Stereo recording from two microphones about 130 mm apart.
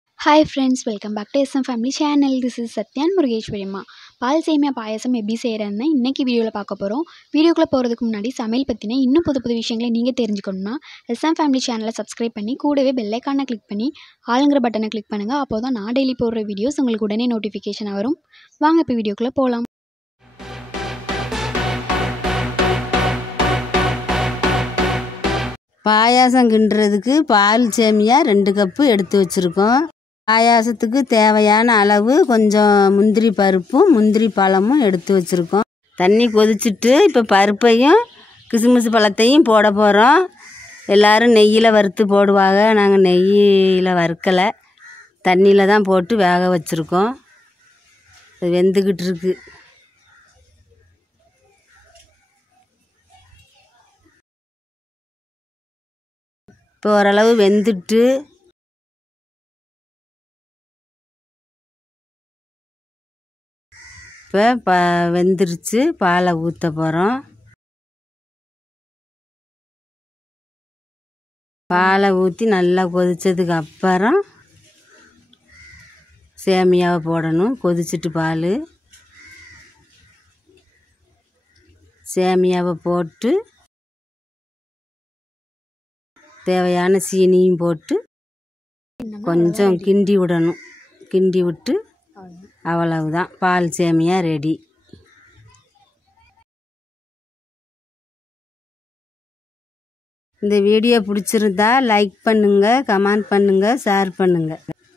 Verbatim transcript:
Hi friends, welcome back to S M Family Channel. This is Satyan Murugeshwari Amma. பால் சேமியா பாயாசம் எப்படி செய்யறதுன்னு இன்னைக்கு வீடியோல பார்க்க போறோம். வீடியோக்குள்ள போறதுக்கு முன்னாடி சமையல் பத்தின இன்னும் புது புது விஷயங்களை நீங்க தெரிஞ்சுக்கணும்னா S M Family Channel-ஐ Subscribe பண்ணி கூடவே பெல் ஐகானை கிளிக் பண்ணி ஆல்ங்கற பட்டனை கிளிக் பண்ணுங்க. அப்போதான் நான் டெய்லி போடுற வீடியோஸ் உங்களுக்கு உடனே நோட்டிஃபிகேஷன் வரும். வாங்க இப்ப வீடியோக்குள்ள போலாம். பாயாசம் கிண்டுறதுக்கு பால் சேமியா ரெண்டு கப்பு எடுத்து வச்சிருக்கோம். பாயாசத்துக்கு தேவையான அளவு கொஞ்சம் முந்திரி பருப்பும் முந்திரி பழமும் எடுத்து வச்சுருக்கோம். தண்ணி கொதிச்சுட்டு இப்போ பருப்பையும் கிசுமிசு பழத்தையும் போட போகிறோம். எல்லோரும் நெய்யில் வறுத்து போடுவாங்க. நாங்கள் நெய்யில் வறுக்கலை, தண்ணியில் தான் போட்டு வேக வச்சுருக்கோம். அது வெந்துக்கிட்டு இருக்கு. இப்போ ஓரளவு வெந்துட்டு இப்போ ப வெந்துருச்சு. பாலை ஊற்ற போகிறோம். பாலை ஊற்றி நல்லா கொதித்ததுக்கு அப்புறம் சேமியாவை போடணும். கொதிச்சுட்டு பால் சேமியாவை போட்டு தேவையான சீனியும் போட்டு கொஞ்சம் கிண்டி விடணும். கிண்டி விட்டு அவ்வளவுதான், பால் சேமியா ரெடி. இந்த வீடியோ பிடிச்சிருந்தா லைக் பண்ணுங்கள், கமெண்ட் பண்ணுங்கள், ஷேர் பண்ணுங்கள்.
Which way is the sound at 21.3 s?
5° right (ahead or behind).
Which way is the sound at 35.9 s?
10° left (ahead or behind).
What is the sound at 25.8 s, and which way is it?
A woman's voice, 30° left (ahead or behind).